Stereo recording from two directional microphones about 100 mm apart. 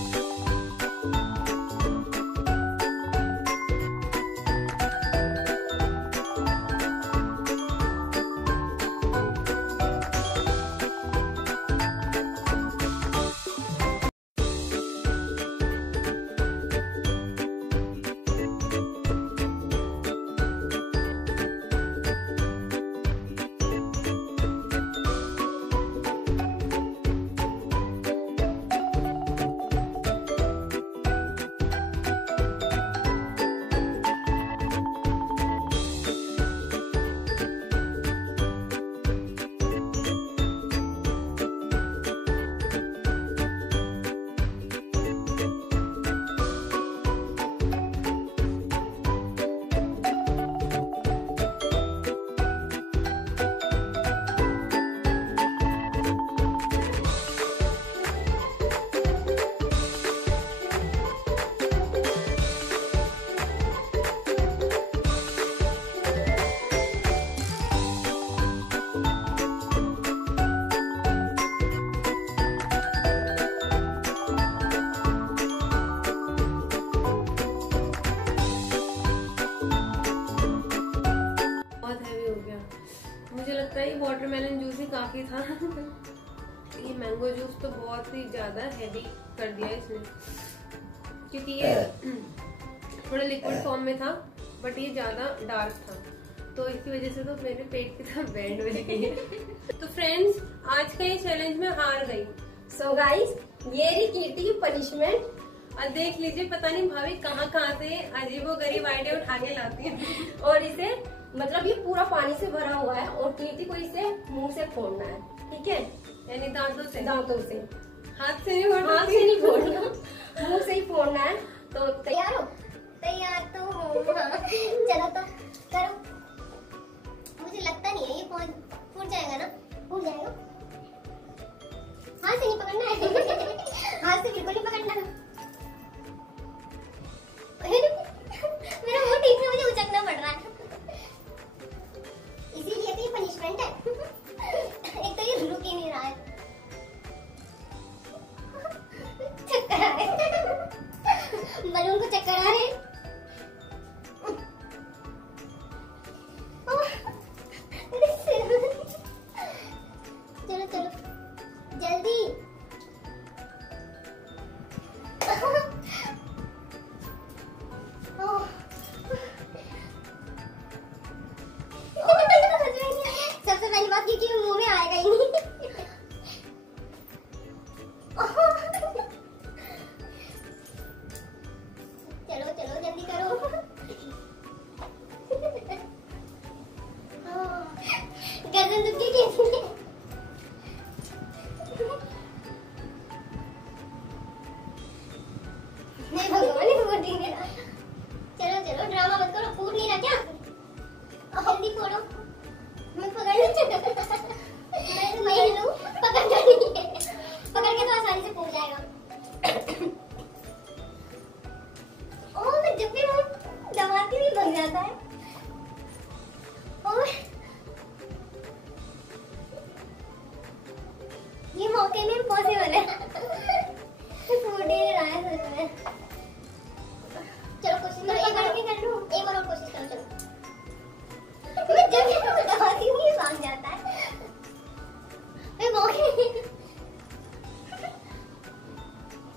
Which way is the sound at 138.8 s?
5° right (ahead or behind).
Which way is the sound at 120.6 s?
25° right (ahead or behind).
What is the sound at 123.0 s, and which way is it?
Child singing, 15° left (ahead or behind).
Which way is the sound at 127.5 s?
5° left (ahead or behind).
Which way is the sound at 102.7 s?
25° right (ahead or behind).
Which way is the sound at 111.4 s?
30° right (ahead or behind).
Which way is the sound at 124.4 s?
20° right (ahead or behind).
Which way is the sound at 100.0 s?
15° left (ahead or behind).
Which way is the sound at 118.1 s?
20° left (ahead or behind).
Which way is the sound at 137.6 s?
10° right (ahead or behind).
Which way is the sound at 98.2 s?
15° left (ahead or behind).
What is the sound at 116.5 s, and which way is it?
A woman's voice, 15° left (ahead or behind).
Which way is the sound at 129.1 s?
Centre (ahead or behind).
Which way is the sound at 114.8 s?
20° right (ahead or behind).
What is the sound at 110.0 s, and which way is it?
A woman's voice, 20° right (ahead or behind).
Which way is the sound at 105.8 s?
20° left (ahead or behind).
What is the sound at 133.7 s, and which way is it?
Children playing, 30° right (ahead or behind).